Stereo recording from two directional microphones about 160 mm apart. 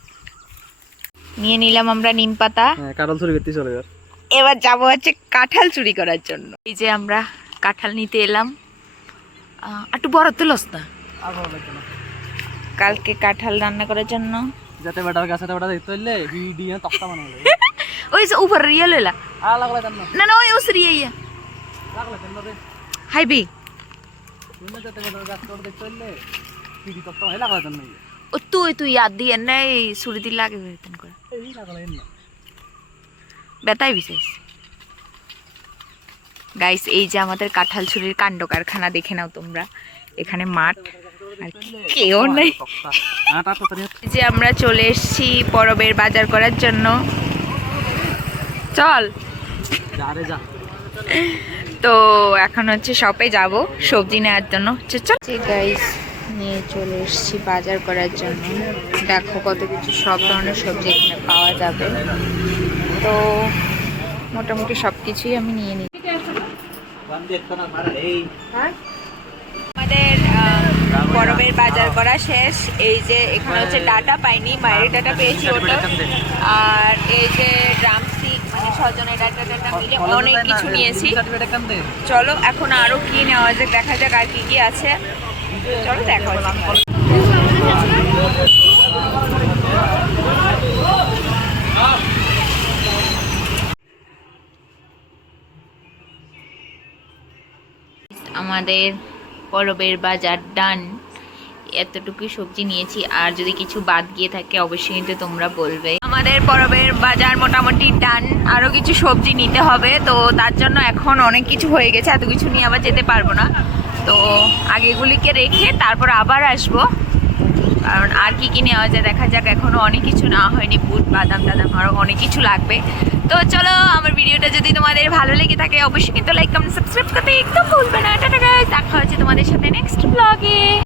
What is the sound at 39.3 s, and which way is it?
Speech, 25° right (ahead or behind).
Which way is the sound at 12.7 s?
15° right (ahead or behind).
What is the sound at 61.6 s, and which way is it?
Speech, 10° left (ahead or behind).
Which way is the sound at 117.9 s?
15° right (ahead or behind).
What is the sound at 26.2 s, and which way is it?
Music, centre (ahead or behind).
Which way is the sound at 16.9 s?
Centre (ahead or behind).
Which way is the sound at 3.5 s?
5° right (ahead or behind).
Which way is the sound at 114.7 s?
20° right (ahead or behind).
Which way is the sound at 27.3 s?
5° left (ahead or behind).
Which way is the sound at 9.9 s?
5° right (ahead or behind).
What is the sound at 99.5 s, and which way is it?
Speech, 5° left (ahead or behind).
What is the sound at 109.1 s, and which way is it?
Speech, 10° right (ahead or behind).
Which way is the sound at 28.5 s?
25° right (ahead or behind).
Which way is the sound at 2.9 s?
25° right (ahead or behind).